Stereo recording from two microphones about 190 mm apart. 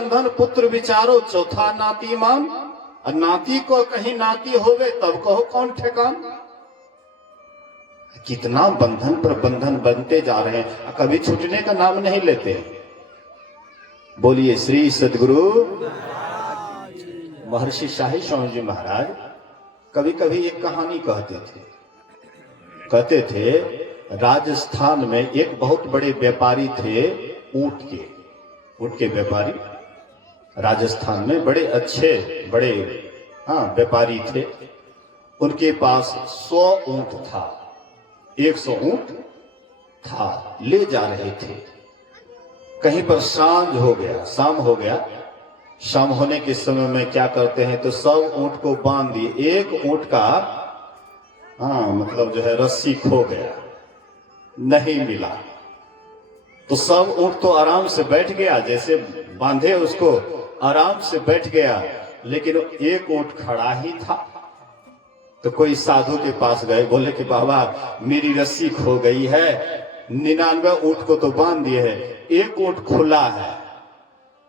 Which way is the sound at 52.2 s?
30° right (ahead or behind).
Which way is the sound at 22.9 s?
30° right (ahead or behind).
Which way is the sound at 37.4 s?
25° right (ahead or behind).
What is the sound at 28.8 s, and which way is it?
A man's voice, 30° right (ahead or behind).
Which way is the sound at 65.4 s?
30° right (ahead or behind).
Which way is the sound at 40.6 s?
30° right (ahead or behind).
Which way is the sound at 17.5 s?
30° right (ahead or behind).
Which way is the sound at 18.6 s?
30° right (ahead or behind).